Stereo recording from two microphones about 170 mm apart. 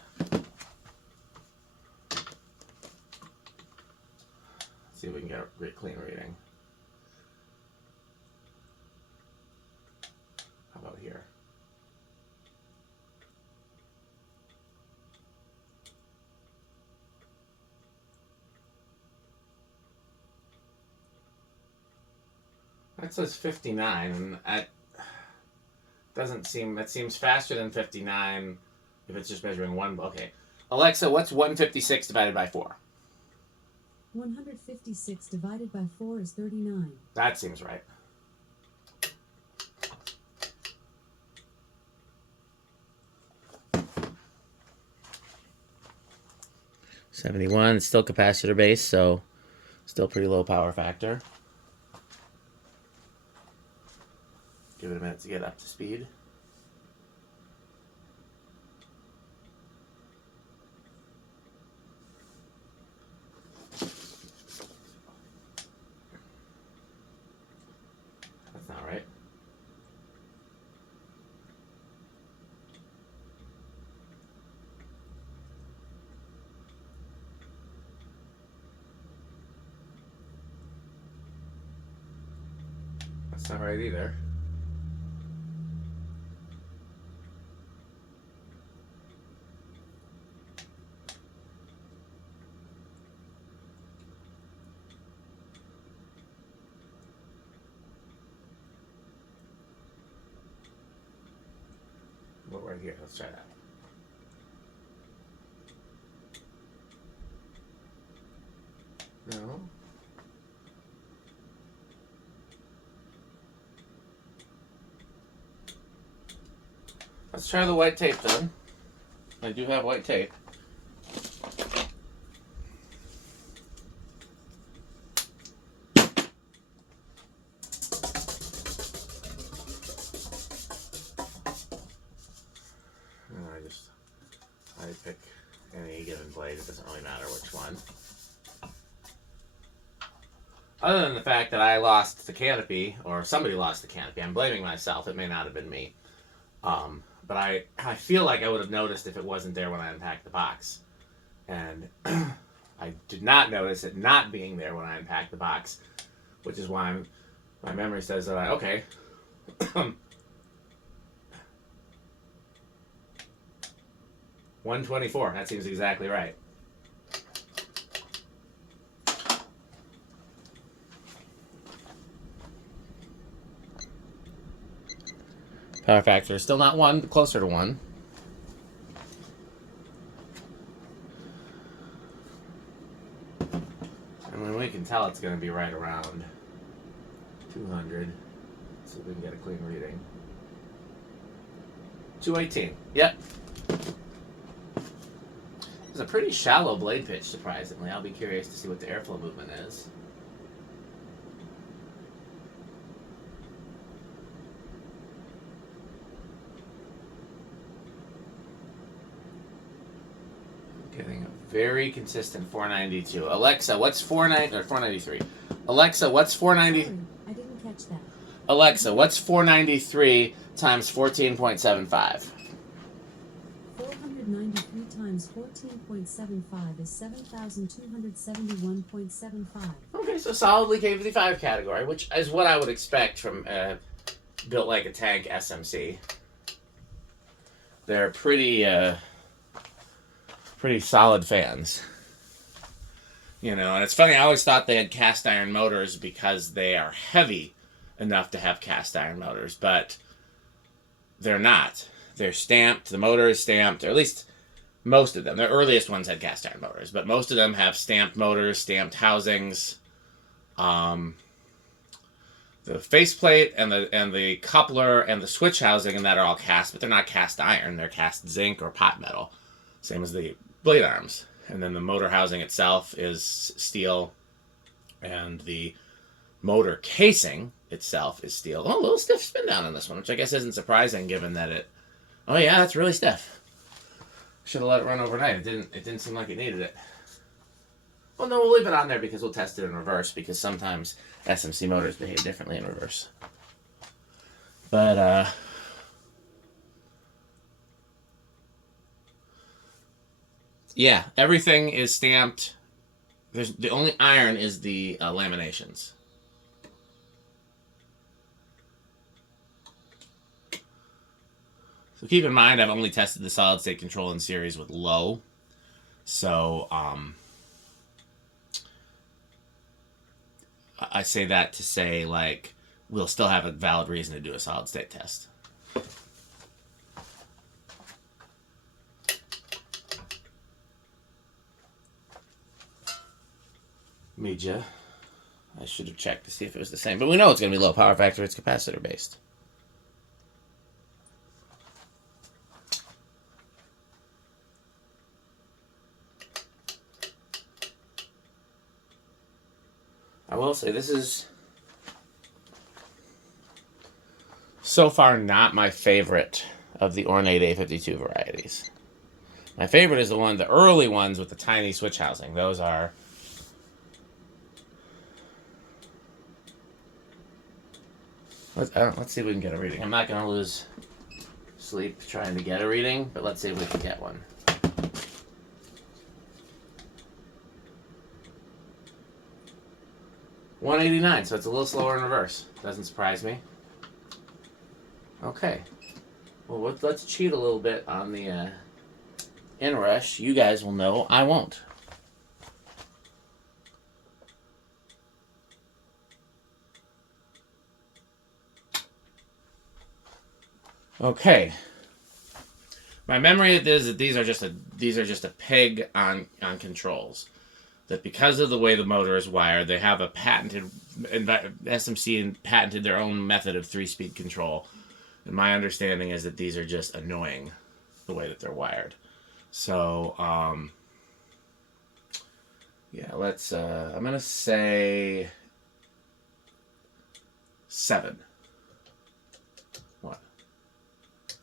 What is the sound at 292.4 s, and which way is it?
Speech, 60° right (ahead or behind).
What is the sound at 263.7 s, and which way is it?
Speech, 50° right (ahead or behind).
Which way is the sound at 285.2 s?
25° right (ahead or behind).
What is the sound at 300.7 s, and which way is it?
Speech, 35° right (ahead or behind).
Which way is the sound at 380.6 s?
20° right (ahead or behind).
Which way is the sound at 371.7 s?
15° right (ahead or behind).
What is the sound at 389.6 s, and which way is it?
Speech, 15° right (ahead or behind).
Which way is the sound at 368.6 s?
55° right (ahead or behind).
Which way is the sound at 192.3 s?
20° right (ahead or behind).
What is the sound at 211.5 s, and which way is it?
Speech, 5° right (ahead or behind).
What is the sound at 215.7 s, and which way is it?
Speech, 25° right (ahead or behind).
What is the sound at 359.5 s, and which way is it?
Speech, 60° right (ahead or behind).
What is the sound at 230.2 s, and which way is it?
Speech, 10° right (ahead or behind).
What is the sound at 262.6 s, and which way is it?
Speech, 50° right (ahead or behind).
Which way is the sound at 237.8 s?
20° right (ahead or behind).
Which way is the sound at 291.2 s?
50° right (ahead or behind).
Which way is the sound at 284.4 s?
75° right (ahead or behind).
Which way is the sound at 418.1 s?
40° right (ahead or behind).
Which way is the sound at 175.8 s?
50° right (ahead or behind).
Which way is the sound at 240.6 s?
35° right (ahead or behind).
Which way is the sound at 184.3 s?
15° right (ahead or behind).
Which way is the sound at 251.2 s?
45° right (ahead or behind).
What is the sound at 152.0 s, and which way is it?
Speech, 15° right (ahead or behind).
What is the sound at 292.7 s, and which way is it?
Speech, 50° right (ahead or behind).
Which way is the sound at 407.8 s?
50° right (ahead or behind).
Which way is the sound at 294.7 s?
50° right (ahead or behind).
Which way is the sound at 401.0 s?
50° right (ahead or behind).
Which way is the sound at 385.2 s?
20° right (ahead or behind).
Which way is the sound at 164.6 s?
15° right (ahead or behind).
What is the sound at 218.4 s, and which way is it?
Speech, 30° right (ahead or behind).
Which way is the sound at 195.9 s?
20° right (ahead or behind).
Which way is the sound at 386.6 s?
15° right (ahead or behind).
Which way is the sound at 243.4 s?
45° right (ahead or behind).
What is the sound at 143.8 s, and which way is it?
Speech, 15° right (ahead or behind).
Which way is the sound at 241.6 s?
55° right (ahead or behind).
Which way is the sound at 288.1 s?
10° right (ahead or behind).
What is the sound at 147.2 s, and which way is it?
Speech, 15° right (ahead or behind).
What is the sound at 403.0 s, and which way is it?
A man's voice, 50° right (ahead or behind).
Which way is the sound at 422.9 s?
55° right (ahead or behind).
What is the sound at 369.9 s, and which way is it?
Speech, 25° right (ahead or behind).